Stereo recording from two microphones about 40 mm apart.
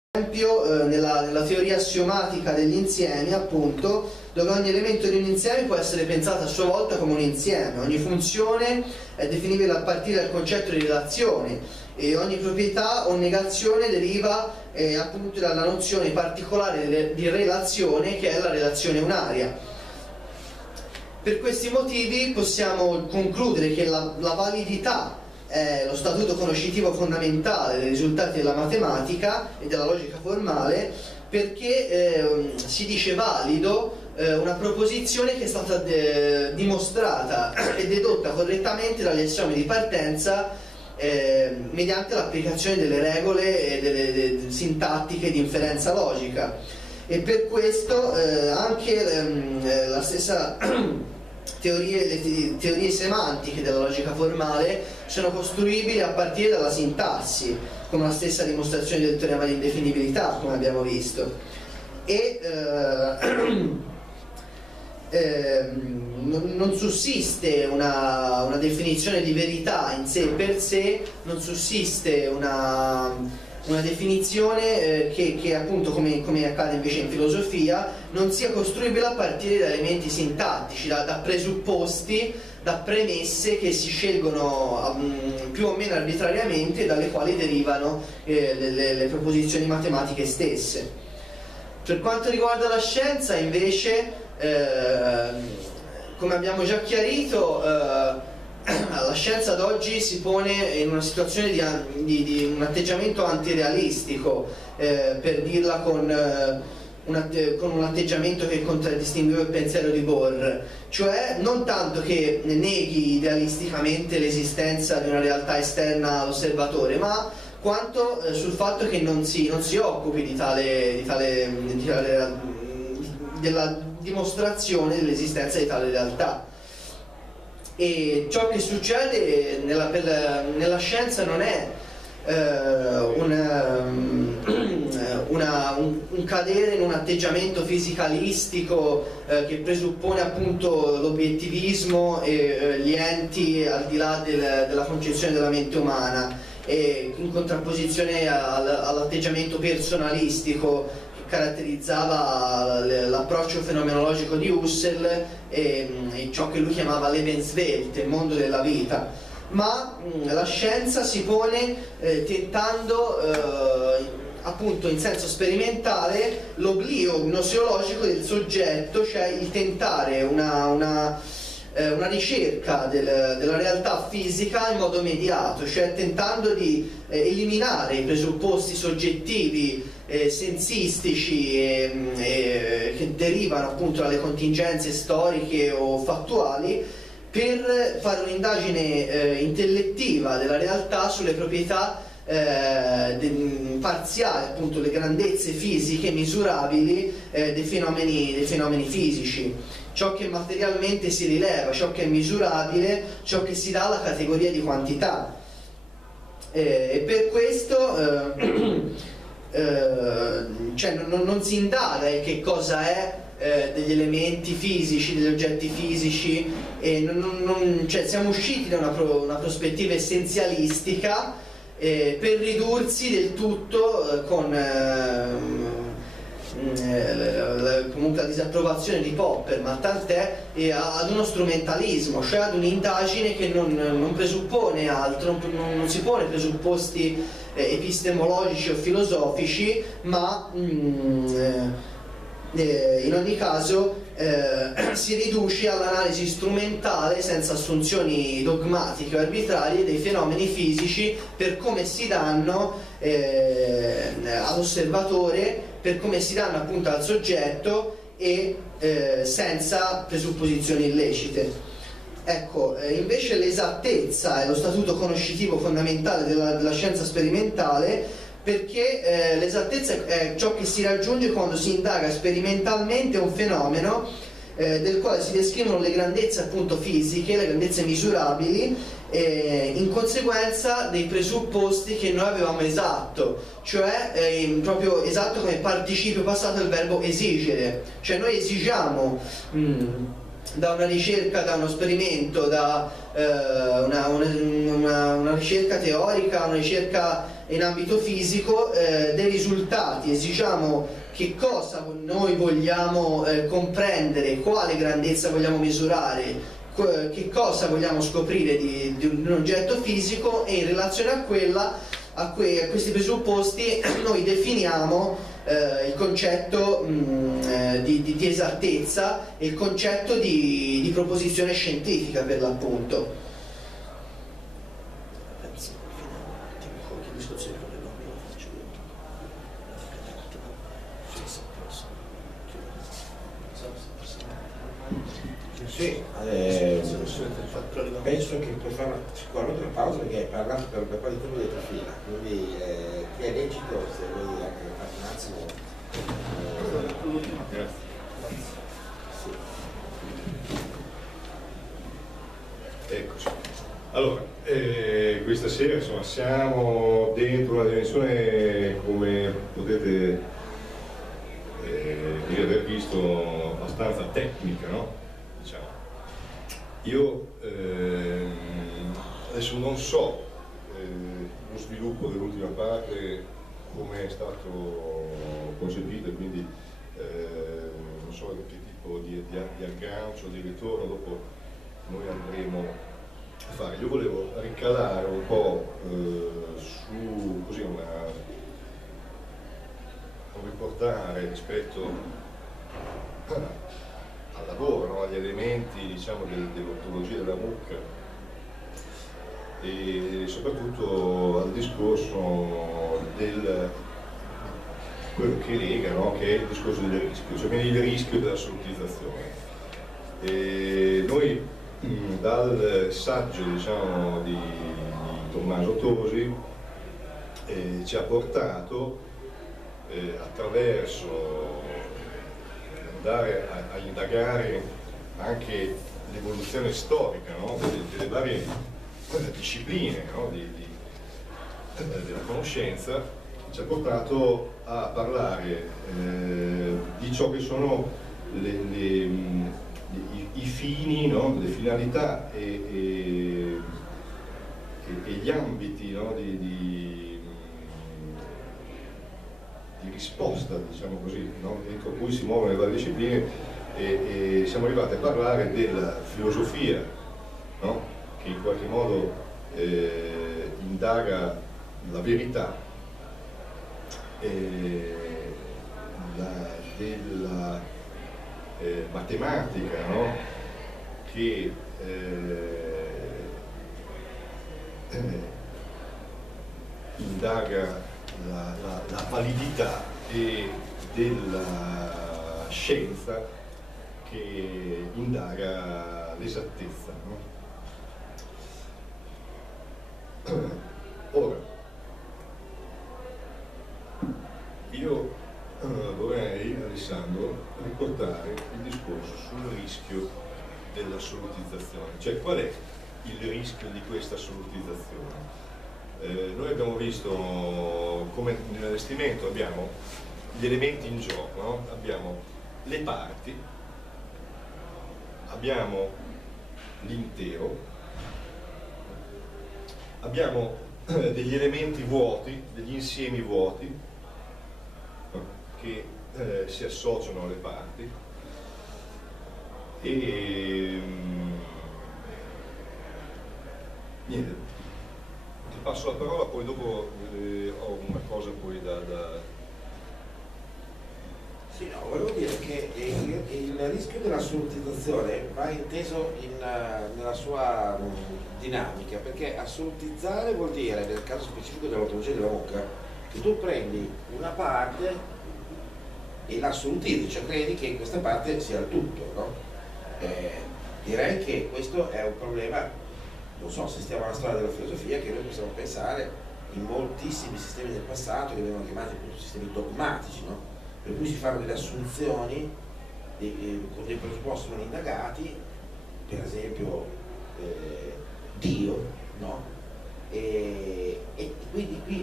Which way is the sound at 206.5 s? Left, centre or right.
Centre.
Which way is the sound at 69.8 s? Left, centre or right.
Centre.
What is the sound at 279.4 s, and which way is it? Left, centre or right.
A man's voice, centre.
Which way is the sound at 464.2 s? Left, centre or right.
Centre.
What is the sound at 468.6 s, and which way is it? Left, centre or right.
A man's voice, centre.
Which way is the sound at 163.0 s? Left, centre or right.
Centre.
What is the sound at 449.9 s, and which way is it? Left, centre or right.
A man's voice, centre.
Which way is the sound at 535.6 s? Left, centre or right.
Centre.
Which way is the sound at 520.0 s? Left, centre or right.
Centre.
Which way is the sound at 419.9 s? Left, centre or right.
Centre.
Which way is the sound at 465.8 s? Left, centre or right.
Centre.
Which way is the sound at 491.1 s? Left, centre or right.
Centre.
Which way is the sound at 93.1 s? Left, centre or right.
Centre.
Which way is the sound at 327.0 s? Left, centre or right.
Centre.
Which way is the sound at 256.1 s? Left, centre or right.
Centre.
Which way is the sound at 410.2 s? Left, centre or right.
Centre.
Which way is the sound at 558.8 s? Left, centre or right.
Centre.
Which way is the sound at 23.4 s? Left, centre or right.
Centre.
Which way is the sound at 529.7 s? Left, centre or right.
Centre.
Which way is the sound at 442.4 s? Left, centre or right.
Centre.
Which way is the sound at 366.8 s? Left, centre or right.
Centre.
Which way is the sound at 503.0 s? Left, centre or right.
Centre.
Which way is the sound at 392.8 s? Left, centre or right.
Centre.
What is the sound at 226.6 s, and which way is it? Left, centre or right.
Speech, centre.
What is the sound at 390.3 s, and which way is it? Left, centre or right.
Speech, centre.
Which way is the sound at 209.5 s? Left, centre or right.
Centre.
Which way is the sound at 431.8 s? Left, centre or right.
Centre.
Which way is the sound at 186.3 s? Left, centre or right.
Centre.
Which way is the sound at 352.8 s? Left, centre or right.
Centre.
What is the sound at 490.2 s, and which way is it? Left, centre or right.
Speech, centre.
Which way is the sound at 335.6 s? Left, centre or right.
Centre.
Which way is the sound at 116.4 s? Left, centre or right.
Centre.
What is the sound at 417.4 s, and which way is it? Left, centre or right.
A man's voice, centre.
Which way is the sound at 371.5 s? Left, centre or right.
Centre.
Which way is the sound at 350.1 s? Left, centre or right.
Centre.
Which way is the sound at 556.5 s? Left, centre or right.
Centre.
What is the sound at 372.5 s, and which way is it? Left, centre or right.
A man's voice, centre.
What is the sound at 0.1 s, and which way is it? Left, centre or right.
Speech, centre.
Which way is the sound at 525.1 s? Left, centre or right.
Centre.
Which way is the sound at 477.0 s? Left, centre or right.
Centre.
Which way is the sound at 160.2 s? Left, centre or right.
Centre.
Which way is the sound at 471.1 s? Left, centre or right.
Centre.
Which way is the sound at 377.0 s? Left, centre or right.
Centre.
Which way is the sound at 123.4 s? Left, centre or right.
Centre.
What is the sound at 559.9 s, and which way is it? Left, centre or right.
A man's voice, centre.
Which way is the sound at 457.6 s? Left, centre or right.
Centre.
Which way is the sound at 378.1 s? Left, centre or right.
Centre.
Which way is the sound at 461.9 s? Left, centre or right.
Centre.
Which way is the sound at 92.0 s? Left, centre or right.
Centre.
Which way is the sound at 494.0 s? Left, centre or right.
Centre.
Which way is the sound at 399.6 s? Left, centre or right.
Centre.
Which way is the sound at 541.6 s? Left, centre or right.
Centre.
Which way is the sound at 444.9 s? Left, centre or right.
Centre.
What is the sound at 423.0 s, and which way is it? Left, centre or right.
A man's voice, centre.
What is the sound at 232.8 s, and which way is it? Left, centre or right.
Speech, centre.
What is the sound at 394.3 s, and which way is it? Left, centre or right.
Speech, centre.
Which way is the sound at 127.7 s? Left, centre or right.
Centre.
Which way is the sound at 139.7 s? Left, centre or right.
Centre.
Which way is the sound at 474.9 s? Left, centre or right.
Centre.